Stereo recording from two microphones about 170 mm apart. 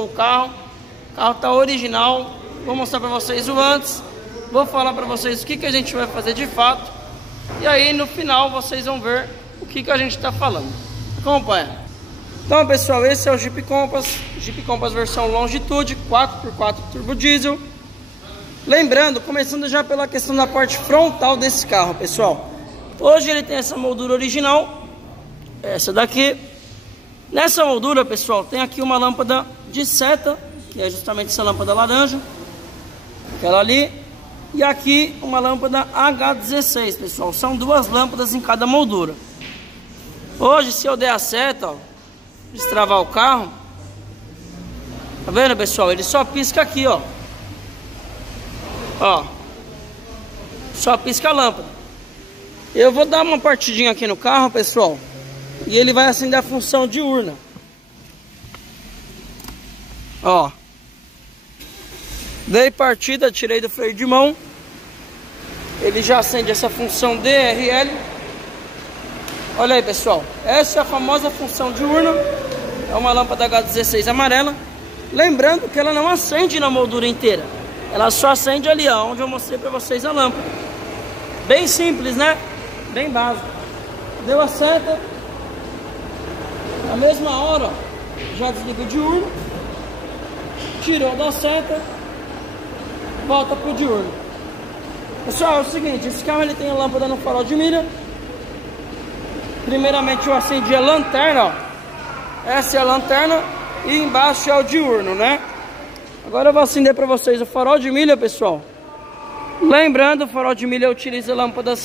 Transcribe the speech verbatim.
o carro. O carro tá original. Vou mostrar para vocês o antes. Vou falar para vocês o que, que a gente vai fazer de fato. E aí no final vocês vão ver o que, que a gente está falando. Acompanha. Então pessoal, esse é o Jeep Compass. Jeep Compass versão Longitude quatro por quatro turbo diesel. Lembrando, começando já pela questão da parte frontal desse carro, pessoal. Hoje ele tem essa moldura original. Essa daqui. Nessa moldura, pessoal, tem aqui uma lâmpada de seta, que é justamente essa lâmpada laranja. Aquela ali. E aqui uma lâmpada H dezesseis, pessoal. São duas lâmpadas em cada moldura. Hoje, se eu der a seta, ó, destravar o carro, tá vendo, pessoal? Ele só pisca aqui, ó. Ó. Só pisca a lâmpada. Eu vou dar uma partidinha aqui no carro, pessoal. E ele vai acender a função diurna. Ó. Dei partida, tirei do freio de mão. Ele já acende essa função D R L. Olha aí, pessoal. Essa é a famosa função diurna. É uma lâmpada H dezesseis amarela. Lembrando que ela não acende na moldura inteira. Ela só acende ali, ó, onde eu mostrei pra vocês a lâmpada. Bem simples, né? Bem básico. Deu a seta. Na mesma hora, ó, já desliga o diurno. Tirou da seta. Volta pro diurno. Pessoal, é o seguinte, esse carro ele tem a lâmpada no farol de mira. Primeiramente eu acendi a lanterna, ó. Essa é a lanterna e embaixo é o diurno, né? Agora eu vou acender para vocês o farol de milha, pessoal. Lembrando, o farol de milha utiliza lâmpadas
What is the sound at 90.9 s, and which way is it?
Speech, 30° right (ahead or behind).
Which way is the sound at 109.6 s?
5° left (ahead or behind).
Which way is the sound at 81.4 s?
Centre (ahead or behind).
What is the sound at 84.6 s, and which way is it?
Speech, 20° right (ahead or behind).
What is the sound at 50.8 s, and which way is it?
A man's voice, 5° right (ahead or behind).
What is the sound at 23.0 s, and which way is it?
A man's voice, 10° left (ahead or behind).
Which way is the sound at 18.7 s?
20° left (ahead or behind).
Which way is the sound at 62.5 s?
5° right (ahead or behind).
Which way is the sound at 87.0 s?
30° right (ahead or behind).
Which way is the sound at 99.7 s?
5° right (ahead or behind).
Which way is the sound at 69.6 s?
5° right (ahead or behind).